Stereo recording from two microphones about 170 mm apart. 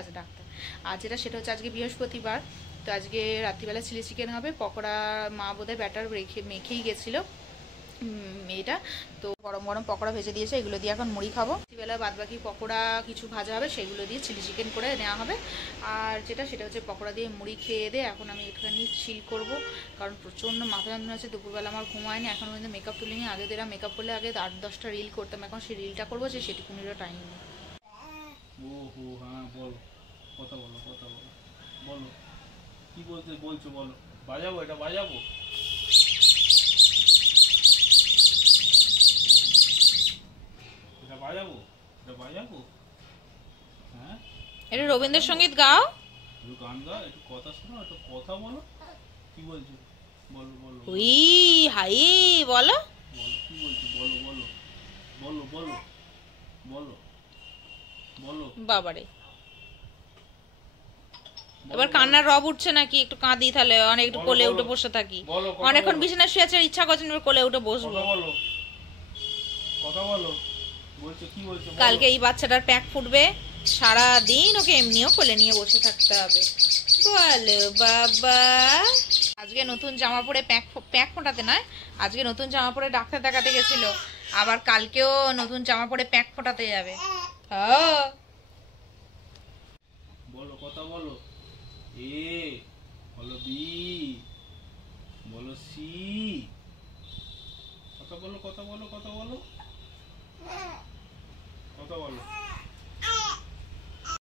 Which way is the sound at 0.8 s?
Centre (ahead or behind).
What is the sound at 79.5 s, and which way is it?
A woman's voice, 10° right (ahead or behind).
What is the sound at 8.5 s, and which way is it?
A woman's voice, 5° right (ahead or behind).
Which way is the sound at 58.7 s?
5° left (ahead or behind).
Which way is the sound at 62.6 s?
Centre (ahead or behind).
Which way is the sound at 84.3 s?
Centre (ahead or behind).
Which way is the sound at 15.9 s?
10° right (ahead or behind).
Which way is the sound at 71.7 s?
5° left (ahead or behind).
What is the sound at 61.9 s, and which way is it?
Speech, 5° left (ahead or behind).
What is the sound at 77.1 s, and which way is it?
Chirp, 20° left (ahead or behind).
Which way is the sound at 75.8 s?
25° left (ahead or behind).